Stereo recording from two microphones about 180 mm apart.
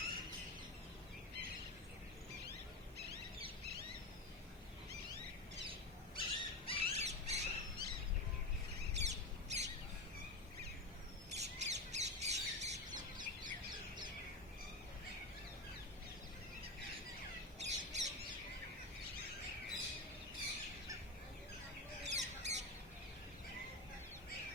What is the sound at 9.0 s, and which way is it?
Bird, 40° right (ahead or behind).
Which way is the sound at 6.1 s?
30° left (ahead or behind).